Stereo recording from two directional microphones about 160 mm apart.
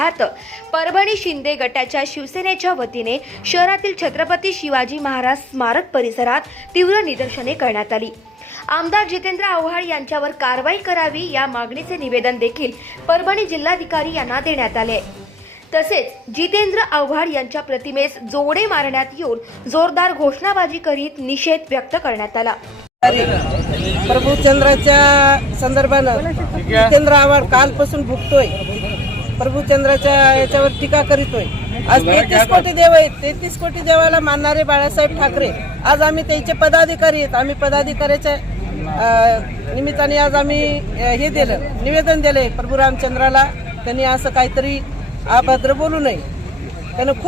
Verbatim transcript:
परभणी शिंदे गटाच्या शिवसेनेच्या वतीने शहरातील छत्रपती शिवाजी महाराज स्मारक परिसरात तीव्र निदर्शने करण्यात आली। आमदार जितेंद्र आव्हाड यांच्यावर कारवाई करावी या मागणीचे निवेदन देखील परभणी जिल्हाधिकारी यांना देण्यात आले। तसेच जितेंद्र आव्हाड यांच्या प्रतिमेस जोडे मारण्यात येऊन जोरदार घोषणाबाजी करीत निषेध व्यक्त करण्यात आला। प्रभूचंद्राच्या संदर्भाने जितेंद्र आव्हाड कालपासून भुगतोय, प्रभूचंद्राच्या याच्यावर टीका करीतोय। आज तेहतीस कोटी देव आहेत, तेहतीस कोटी देवाला मानणारे बाळासाहेब ठाकरे आज आम्ही त्याचे पदाधिकारी आहेत। आम्ही पदाधिकाऱ्याच्या निमित्ताने आज आम्ही हे दिलं, निवेदन दिले प्रभू रामचंद्राला, त्यांनी असं काहीतरी अभद्र बोलू नये। त्यानं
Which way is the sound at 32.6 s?
30° right (ahead or behind).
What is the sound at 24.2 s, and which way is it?
Speech, 30° right (ahead or behind).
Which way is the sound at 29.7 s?
30° right (ahead or behind).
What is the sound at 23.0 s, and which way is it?
A woman's voice, centre (ahead or behind).